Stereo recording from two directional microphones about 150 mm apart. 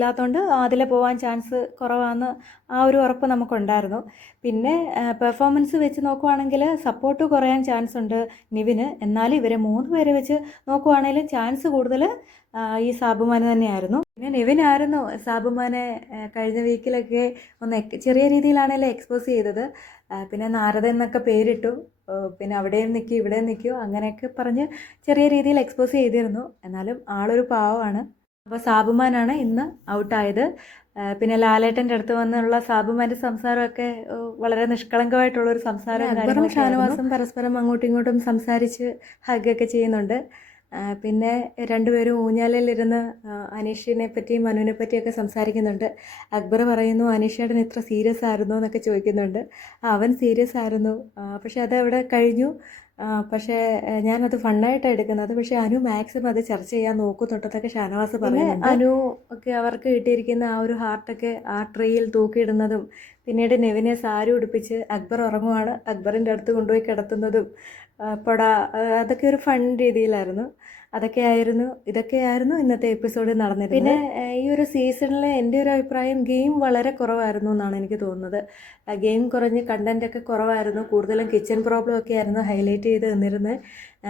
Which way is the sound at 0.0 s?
5° left (ahead or behind).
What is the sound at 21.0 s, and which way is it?
A woman's voice, 20° left (ahead or behind).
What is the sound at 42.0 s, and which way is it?
Speech, 15° left (ahead or behind).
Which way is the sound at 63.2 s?
10° left (ahead or behind).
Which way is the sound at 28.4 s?
Centre (ahead or behind).